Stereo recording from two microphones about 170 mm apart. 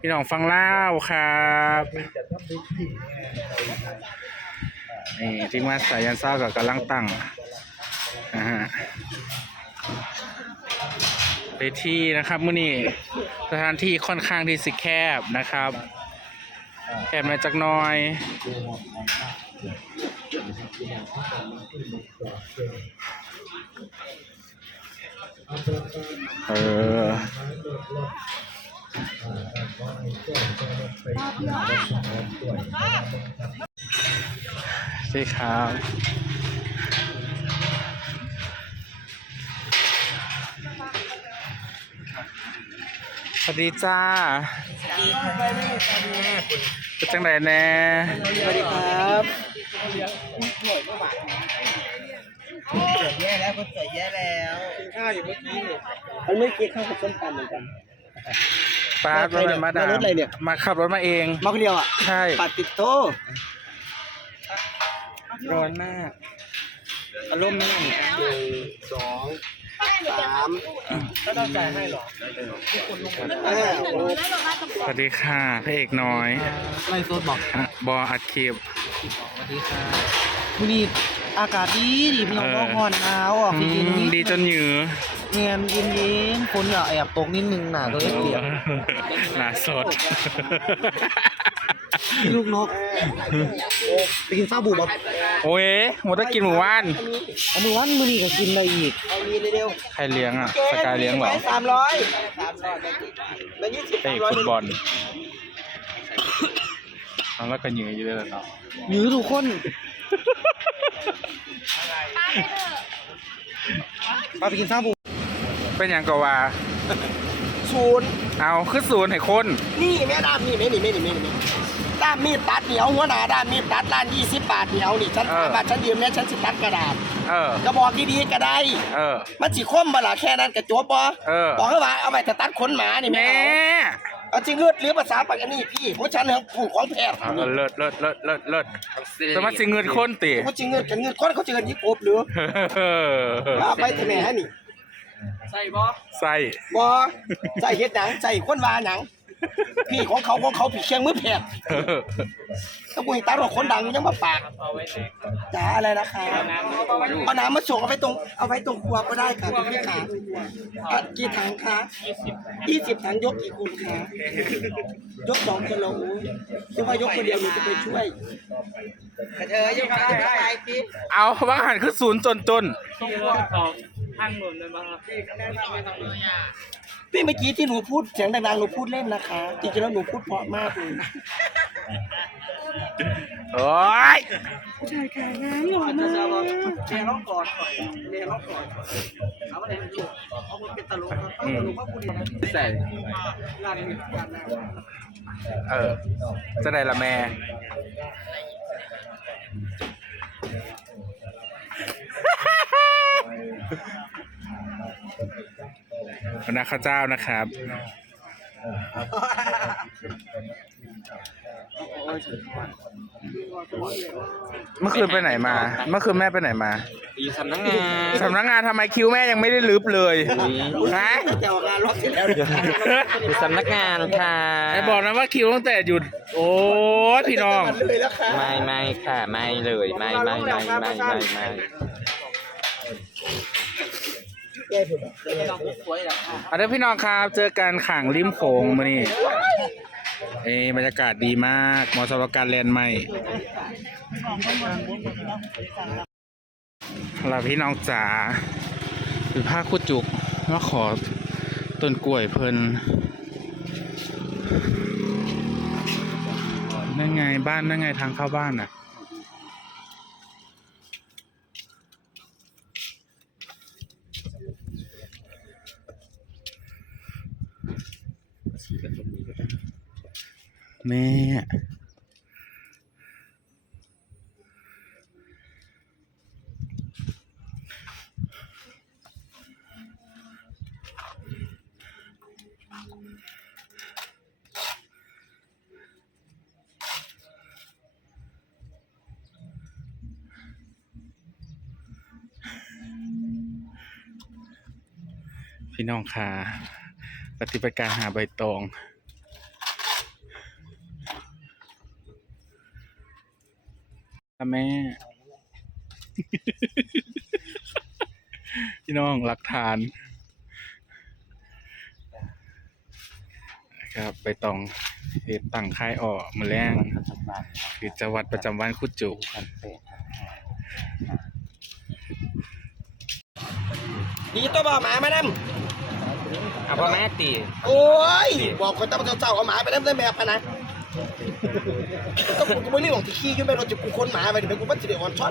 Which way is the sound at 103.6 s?
15° left (ahead or behind).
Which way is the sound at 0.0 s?
10° left (ahead or behind).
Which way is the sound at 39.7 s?
55° left (ahead or behind).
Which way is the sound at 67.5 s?
40° left (ahead or behind).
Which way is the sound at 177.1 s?
Centre (ahead or behind).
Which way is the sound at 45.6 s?
50° left (ahead or behind).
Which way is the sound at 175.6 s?
40° left (ahead or behind).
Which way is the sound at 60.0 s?
25° right (ahead or behind).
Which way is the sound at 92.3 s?
15° left (ahead or behind).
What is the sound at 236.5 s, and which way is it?
Speech, 5° left (ahead or behind).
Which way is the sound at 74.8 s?
15° left (ahead or behind).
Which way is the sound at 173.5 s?
45° right (ahead or behind).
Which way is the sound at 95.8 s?
15° left (ahead or behind).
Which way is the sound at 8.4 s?
10° left (ahead or behind).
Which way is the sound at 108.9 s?
35° left (ahead or behind).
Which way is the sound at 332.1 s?
15° left (ahead or behind).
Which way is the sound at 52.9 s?
55° left (ahead or behind).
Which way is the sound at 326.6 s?
20° left (ahead or behind).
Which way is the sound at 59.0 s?
5° right (ahead or behind).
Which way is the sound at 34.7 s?
15° left (ahead or behind).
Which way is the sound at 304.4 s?
5° left (ahead or behind).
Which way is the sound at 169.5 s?
70° left (ahead or behind).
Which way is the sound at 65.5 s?
65° left (ahead or behind).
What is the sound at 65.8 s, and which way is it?
Speech, 45° left (ahead or behind).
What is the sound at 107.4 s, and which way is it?
Speech, 5° left (ahead or behind).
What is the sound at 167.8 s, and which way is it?
A man's voice, 40° left (ahead or behind).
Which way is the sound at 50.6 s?
50° left (ahead or behind).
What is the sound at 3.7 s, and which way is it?
Speech, 15° left (ahead or behind).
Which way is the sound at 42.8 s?
55° left (ahead or behind).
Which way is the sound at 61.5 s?
5° left (ahead or behind).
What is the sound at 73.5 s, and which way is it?
Speech, 20° right (ahead or behind).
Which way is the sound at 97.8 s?
30° left (ahead or behind).